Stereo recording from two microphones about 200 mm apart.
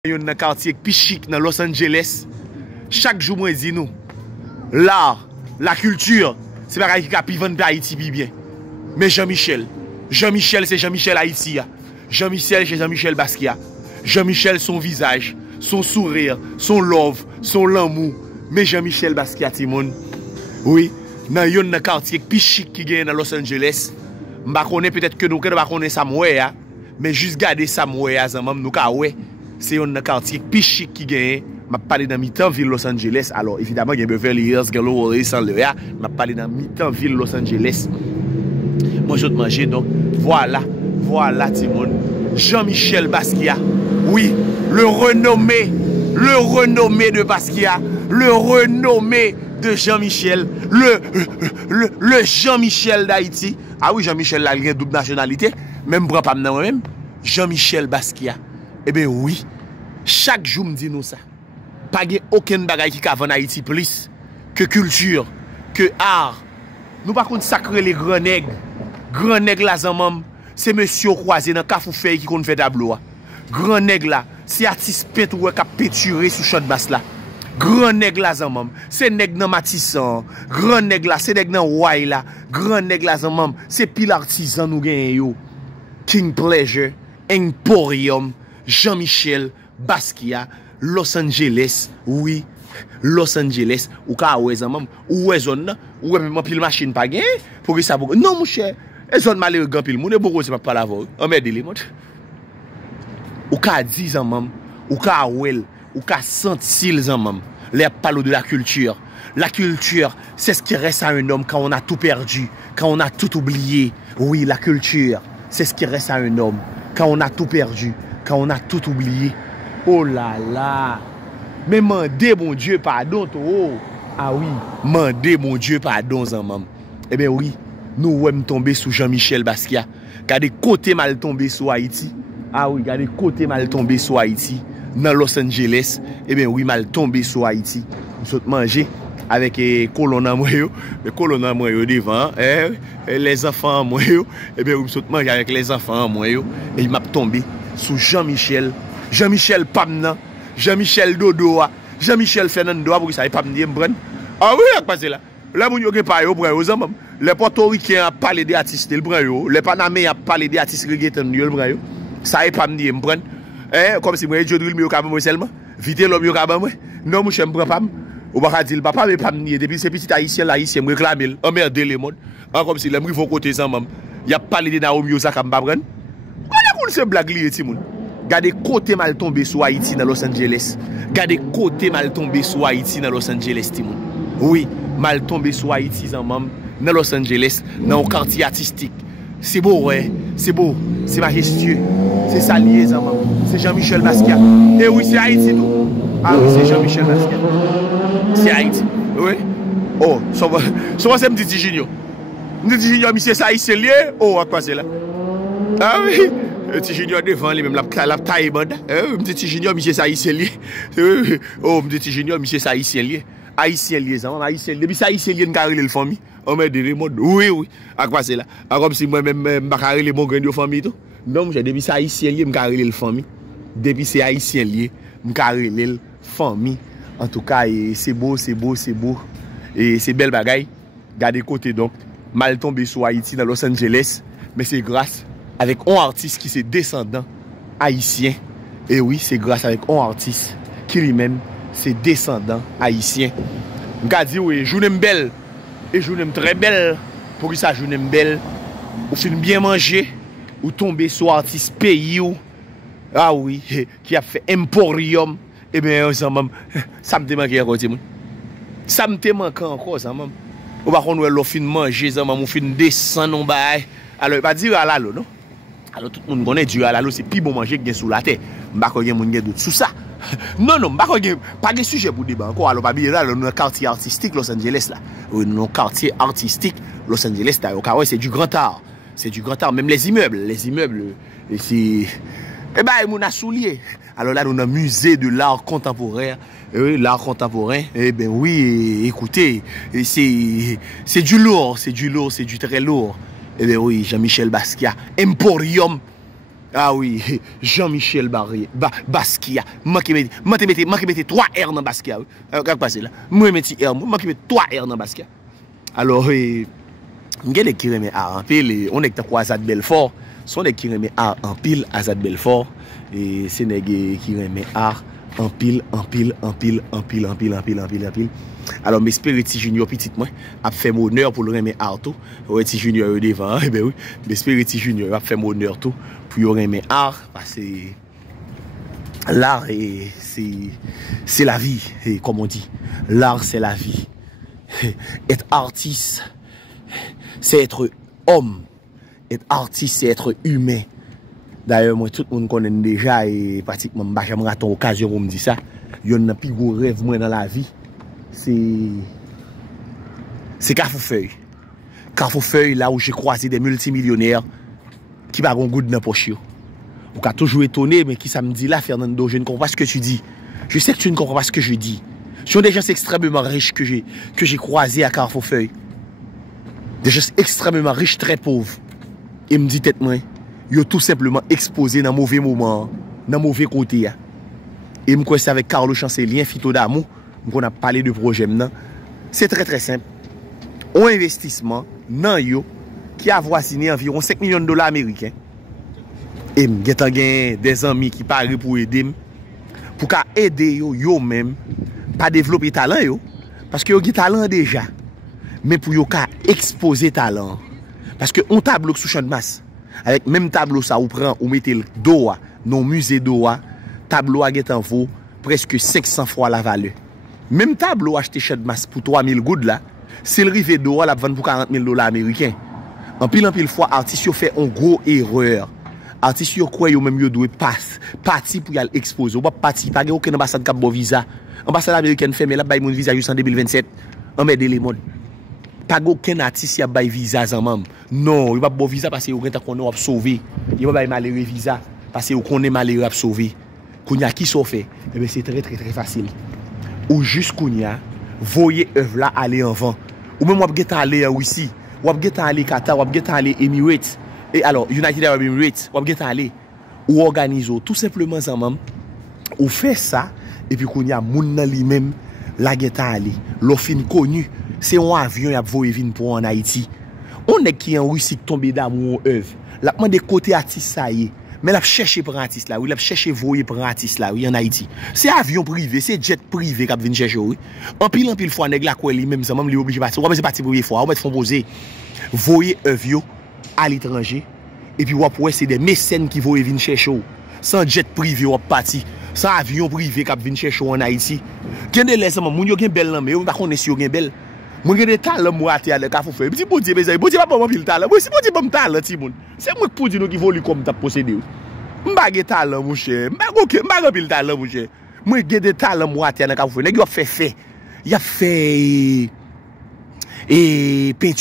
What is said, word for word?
Yon nan quartier pi chic dans Los Angeles. Chaque jour moi dis nous l'art, la culture, c'est pas qui ka pi vendre Haïti bien. Mais Jean-Michel, Jean-Michel c'est Jean-Michel Haïti. Jean-Michel c'est Jean-Michel Basquiat. Jean-Michel son visage, son sourire, son love, son l'amour. Mais Jean-Michel Basquiat Timon. Oui, dans yon nan quartier pi chic qui gagne dans Los Angeles. M'pa connait peut-être que nous ne pas connait Samuel, mais juste garder Samuel zanmam nous ka ouais. C'est un quartier plus chic qui gagne. Je parle dans mi-temps ville Los Angeles. Alors évidemment, il y a Beverly Hills, il y a Lower East Side. Je parle dans mi-temps ville Los Angeles. Moi je te manger donc voilà, voilà Timon. Jean-Michel Basquiat. Oui, le renommé, le renommé de Basquiat, le renommé de Jean-Michel, le le, le Jean-Michel d'Haïti. Ah oui, Jean-Michel là, il a une double nationalité, même bras pas moi-même. Jean-Michel Basquiat. Eh bien oui, chaque jour me dit nous ça. Pas de aucun bagage qui a en Haïti plus que culture, que art. Nous par contre sacrer les grands nègres. Grand nègres là zanmam, c'est monsieur croisé dans Kafoufey qui qu'on fait tableau. Grand nègres là, c'est artiste peintre qui a peinturé sous champ de basse là. Grand nègres là zanmam, c'est nègre dans Matissan. Grand nègres là, c'est nègre dans Ouay là. Grand nègres là zanmam, c'est pile artisan nous gagne yo. King Pleasure, Emporium, Jean-Michel Basquiat, Los Angeles, oui, Los Angeles, ou ka oué zanmam, ou zone, ou même pile machine pas gain pour que ça non mon cher, et zone malheureux grand pile moun beaucoup c'est pas la voix. On met des montre. Ou ka di zanmam, ou ka ouel, ou ka sentir zanmam, les parler de la culture. La culture, c'est ce qui reste à un homme quand on a tout perdu, quand on a tout oublié. Oui, la culture, c'est ce qui reste à un homme quand on a tout perdu. Quand on a tout oublié. Oh là là. Mais mandez mon Dieu pardon. Oh. Ah oui. Mandez mon Dieu pardon, zanmam. Eh bien oui. Nous sommes tombés sous Jean-Michel Basquiat. Gardez côté mal tombé sur Haïti. Ah oui. Gardez côté mal tombé sur Haïti. Dans Los Angeles. Eh bien oui. Mal tombé sur Haïti. Nous sommes mangés avec les colonnes moyo. Les colonnes moyo devant. Eh, les enfants moyo. Eh bien oui. Nous sommes mangés avec les enfants moyo. Et il m'a tombé sous Jean-Michel, Jean-Michel Pamnan, Jean-Michel Dodoa, Jean-Michel Fernando, pour que ça ne pas me prendre. Ah oui, il passé là. Là, vous n'avez pas yo, les Portoricains ont parlé des artistes, ils prennent. Les Panaméens ont parlé des artistes reggaeton, ils prennent. Ça ne pas me prendre. Eh, comme si moi, je drill, mais je suis seulement. Vite l'homme, je suis non, je ne prends pas. Ou pas dire, papa, mais pas me depuis ces petits haïtiens là, ici, je réclame. Emmerdez les modes. Comme si les gens vont côté sans même. Il y a parlé de Naomi Osaka, je ne prends pas. C'est blague lié Timoun. Gardez côté mal tombé sur Haïti dans Los Angeles. Gardez côté mal tombé sur Haïti dans Los Angeles Timoun. Oui, mal tombé sur Haïti dans Los Angeles dans un quartier artistique. C'est beau ouais, c'est beau, c'est majestueux. C'est ça lié zanmam. C'est Jean-Michel Basquiat. Et oui, c'est Haïti tout. Ah oui, c'est Jean-Michel Basquiat. C'est Haïti. Oui. Oh, souvent c'est me dit Junior. Me dit Junior, monsieur ça ici lié. Oh, à quoi c'est là? Ah oui. Petit junior devant lui même la la taille bande. Petit junior monsieur ça haïtien lié. Oh petit junior monsieur ça haïtien lié. Haïtien lié ça, haïtien depuis ça haïtien lié n'carré le famille. On met des modes. Oui oui. À quoi c'est là? Comme si moi même pas carré les mon grand de famille tout. Non, j'ai depuis ça haïtien lié m'carré le famille. Depuis c'est haïtien lié m'carré le famille. En tout cas, c'est beau, c'est beau, c'est beau. Et c'est belle bagaille. Gardez côté donc mal tombé sur Haïti dans Los Angeles, mais c'est grâce avec un artiste qui c'est descendant haïtien. Et oui, c'est grâce avec un artiste qui lui-même c'est descendant haïtien. Je dis oui, journée belle et journée très belle. Pour que ça journée belle, ou fin bien manger, ou tomber sur artiste pays ou ah oui, qui a fait Emporium. Eh bien, ça me manque encore. Ça me manque encore, ça même. Ou par contre, on fin manger, ça même, ou fin descendre en bas. Alors, il va dire à la non? Alors tout le monde connaît du halal c'est plus bon manger que sous la terre. M'pa ko gen moun gen doute sous ça. Non non, m'pa ko gen pas de sujet pour débat encore. Alors pas bien là dans quartier artistique Los Angeles là. Dans quartier artistique Los Angeles là, ouais, c'est du grand art. C'est du grand art même les immeubles, les immeubles et c'est eh ben moun a soulier. Alors là on a un musée de l'art contemporain. Oui, l'art contemporain, eh ben oui, écoutez, c'est c'est du lourd, c'est du lourd, c'est du très lourd. Eh bien oui, Jean-Michel Basquiat, Emporium. Ah oui, Jean-Michel ba Basquiat. Moi qui mette, moi qui mette, moi qui mette trois R dans Basquiat. Qu'est-ce qui passe là? Moi mette R, moi qui mette trois R dans Basquiat. Alors, eh, on a qui remet art en pile, on est quoi Azad Belfort. Son est qui remet art en pile, Azad Belfort. Et c'est nèg qui remet art en pile, en pile, en pile, en pile, en pile, en pile, en pile, en pile. Alors, mes Spiriti Junior petit moi a fait mon honneur pour le remettre art tout. Ouais, petit Junior devant, eh ben oui, mes Spiriti Junior a fait mon honneur tout pour le remettre art parce que l'art c'est c'est la vie, et comme on dit, l'art c'est la vie. Être artiste, c'est être homme. Être artiste, c'est être humain. D'ailleurs, moi, tout le monde connaît déjà et pratiquement, je n'ai pas l'occasion pour me dire ça. Il y a un plus gros rêve moi dans la vie. C'est. C'est Carrefourfeuille. Carrefourfeuille, là où j'ai croisé des multimillionnaires qui n'ont pas un goût dans la poche. On a toujours étonné, mais qui ça me dit là, Fernando, je ne comprends pas ce que tu dis. Je sais que tu ne comprends pas ce que je dis. Ce sont des gens extrêmement riches que j'ai que j'ai croisés à Carrefourfeuille. Des gens extrêmement riches, très pauvres. Et me dit tête moi. Ils ont tout simplement exposé dans un mauvais moment, dans un mauvais côté. Et je crois que c'est avec Carlo Chancelier, Fito D'Amour, qu'on a parlé de projet maintenant. C'est très très simple. Un investissement dans yo qui a avoisiné environ cinq millions de dollars américains. Et j'ai des amis qui parlent pour aider. Pour aider yo, yo même, pas développer talent yo. Parce que yo ont talent déjà. Mais pour yo exposer talent. Parce que on tableau sous champ de masse. Avec même tableau ça ou prend ou mettez le dos non musée d'Oa tableau a en vaut presque cinq cents fois la valeur. Même tableau acheté chez de masse pour trois mille goudes là, c'est le rivet d'Oa la vendre pour quarante mille dollars américains. En pile en pile fois artiste fait une gros erreur. Artiste yo quoi yo même yo doit passe parti pour y aller exposer. Ou pas parti pas aucune ambassade cap bon visa. Ambassade américaine fermée là bay mon visa jusqu'en deux mille vingt-sept. En met les mondes. Pas aucun artiste qui a bail visa en même. Non, il va pas bon visa parce que il qu'on a sauvé. Il va pas malheureux visa parce qu'on est malheureux à sauver. Kounya qui s'en fait? Eh bien c'est très très très facile. Ou juste Kounya, voyez œuvre là aller en vent. Ou même on va aller en Russie, ou on va aller Qatar, ou on va aller Emirates. Et alors United Arab Emirates, ou on va aller ou organiser tout simplement en même. Ou fait ça et puis Kounya moun nan li même la geta aller. L'offre connu. C'est un avion qui a volé pour en Haïti. On est qui en Russie qui tombe d'amour œuvre. La demande de côté artiste ça y est. Mais la chercher pour un artiste là, oui, la chercher voyer pour un artiste là, oui en Haïti. C'est avion privé, c'est jet privé qui vient chercher oui. En pile en pile fois nèg la quoi lui même ça même lui obligé partir. On va c'est parti première fois, on va te font poser voyer œuvre à l'étranger et puis ouais c'est des mécènes qui vont venir chercher. Sans jet privé ou parti. Sans avion privé qui vient chercher en Haïti. Qu'en est laisse moun yo gen belle nan mais on pas connait si yo gen belle. Moi j'ai des talents moi à terre le Carrefourfeuille. Petit bon Dieu mes bon Dieu pas moi pile talent. Moi si bon Dieu pas me talent ti moun. C'est moi pour dire nous qui vole comme t'a possédé. M'pa gen talent mon cher. M'pa OK, m'pa pile talent mon cher. Moi j'ai des talents moi à terre le Carrefourfeuille. Nèg yo fait fait. Il a fait et peinture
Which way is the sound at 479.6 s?
Centre (ahead or behind).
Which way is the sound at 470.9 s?
Centre (ahead or behind).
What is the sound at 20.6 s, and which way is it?
Speech, 5° right (ahead or behind).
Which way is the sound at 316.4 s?
10° left (ahead or behind).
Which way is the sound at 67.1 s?
10° left (ahead or behind).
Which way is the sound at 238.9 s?
Centre (ahead or behind).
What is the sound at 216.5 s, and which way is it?
A man's voice, 10° right (ahead or behind).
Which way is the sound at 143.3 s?
Centre (ahead or behind).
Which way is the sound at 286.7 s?
5° right (ahead or behind).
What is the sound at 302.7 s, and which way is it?
A man's voice, 10° left (ahead or behind).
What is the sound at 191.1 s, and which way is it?
A man's voice, 10° left (ahead or behind).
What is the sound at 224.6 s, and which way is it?
A man's voice, centre (ahead or behind).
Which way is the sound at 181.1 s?
Centre (ahead or behind).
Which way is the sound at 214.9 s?
25° left (ahead or behind).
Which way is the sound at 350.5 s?
10° left (ahead or behind).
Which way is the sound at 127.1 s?
10° left (ahead or behind).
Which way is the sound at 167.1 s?
20° left (ahead or behind).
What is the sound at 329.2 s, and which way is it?
Speech, 15° left (ahead or behind).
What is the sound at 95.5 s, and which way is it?
A man's voice, 5° left (ahead or behind).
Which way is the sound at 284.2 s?
15° left (ahead or behind).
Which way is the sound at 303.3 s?
25° left (ahead or behind).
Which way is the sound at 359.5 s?
15° left (ahead or behind).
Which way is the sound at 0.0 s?
15° left (ahead or behind).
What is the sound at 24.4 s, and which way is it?
Speech, 5° left (ahead or behind).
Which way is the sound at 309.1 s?
20° left (ahead or behind).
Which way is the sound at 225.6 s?
20° left (ahead or behind).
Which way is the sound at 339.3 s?
15° left (ahead or behind).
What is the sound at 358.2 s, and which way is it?
Speech, 25° left (ahead or behind).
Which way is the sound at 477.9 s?
5° left (ahead or behind).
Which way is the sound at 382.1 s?
15° left (ahead or behind).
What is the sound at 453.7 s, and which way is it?
Speech, 25° left (ahead or behind).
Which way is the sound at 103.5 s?
5° left (ahead or behind).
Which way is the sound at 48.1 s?
15° left (ahead or behind).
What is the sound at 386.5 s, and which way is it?
A man's voice, 15° left (ahead or behind).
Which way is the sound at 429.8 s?
Centre (ahead or behind).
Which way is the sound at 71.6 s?
10° left (ahead or behind).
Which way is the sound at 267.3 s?
10° left (ahead or behind).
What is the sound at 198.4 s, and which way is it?
A man's voice, 10° left (ahead or behind).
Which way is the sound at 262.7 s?
Centre (ahead or behind).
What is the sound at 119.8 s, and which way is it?
Speech, 5° left (ahead or behind).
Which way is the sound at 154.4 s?
Centre (ahead or behind).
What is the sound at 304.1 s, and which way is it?
A man's voice, centre (ahead or behind).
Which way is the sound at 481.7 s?
20° left (ahead or behind).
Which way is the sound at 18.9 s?
15° left (ahead or behind).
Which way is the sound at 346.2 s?
20° left (ahead or behind).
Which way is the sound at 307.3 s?
10° left (ahead or behind).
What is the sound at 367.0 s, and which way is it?
Speech, 20° left (ahead or behind).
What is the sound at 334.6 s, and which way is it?
Speech, 20° left (ahead or behind).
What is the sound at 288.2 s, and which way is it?
A man's voice, 15° left (ahead or behind).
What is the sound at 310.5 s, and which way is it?
Speech, 25° left (ahead or behind).